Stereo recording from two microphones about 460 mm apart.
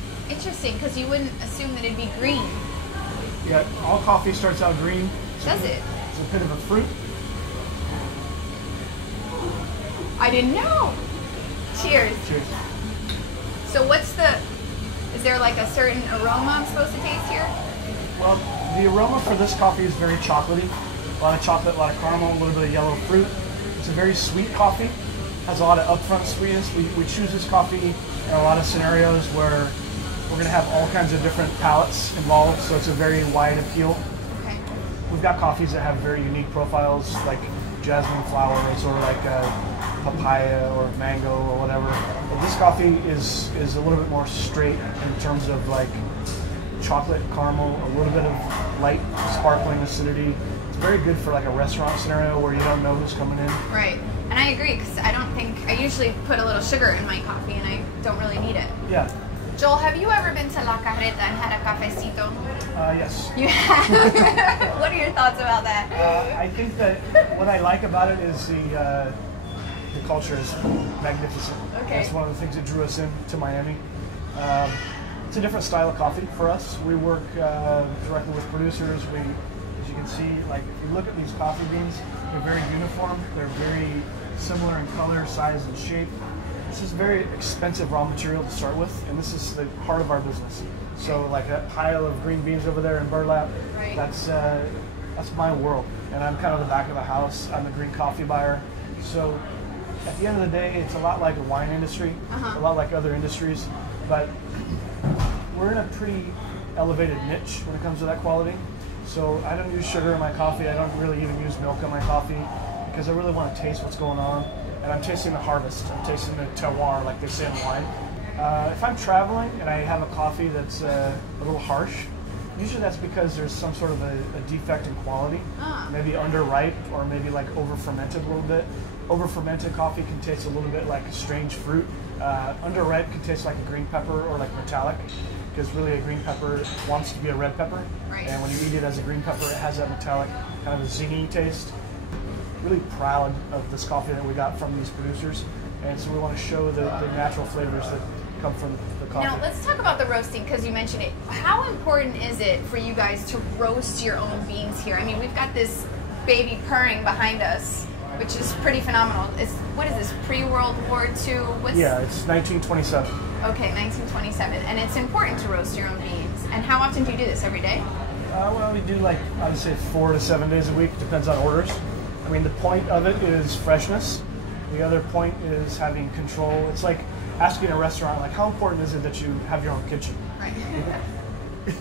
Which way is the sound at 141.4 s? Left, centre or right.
Right.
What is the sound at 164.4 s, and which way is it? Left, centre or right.
A woman's voice, left.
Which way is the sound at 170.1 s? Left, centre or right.
Right.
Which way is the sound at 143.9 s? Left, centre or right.
Right.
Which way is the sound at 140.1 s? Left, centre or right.
Right.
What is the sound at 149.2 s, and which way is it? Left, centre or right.
A woman's voice, left.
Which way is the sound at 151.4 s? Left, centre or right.
Left.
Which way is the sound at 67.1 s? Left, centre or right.
Left.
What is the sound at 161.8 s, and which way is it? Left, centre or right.
Speech, right.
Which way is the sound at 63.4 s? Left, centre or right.
Left.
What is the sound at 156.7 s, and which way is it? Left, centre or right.
A woman's voice, left.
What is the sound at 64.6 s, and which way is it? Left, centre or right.
A woman's voice, left.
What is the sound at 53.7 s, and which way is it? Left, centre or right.
A woman's voice, left.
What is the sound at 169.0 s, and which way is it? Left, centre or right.
Speech, right.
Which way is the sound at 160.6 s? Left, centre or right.
Left.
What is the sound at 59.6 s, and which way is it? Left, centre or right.
A woman's voice, left.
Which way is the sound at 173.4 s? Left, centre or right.
Right.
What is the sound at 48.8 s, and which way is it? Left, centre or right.
Speech, right.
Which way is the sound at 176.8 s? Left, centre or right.
Right.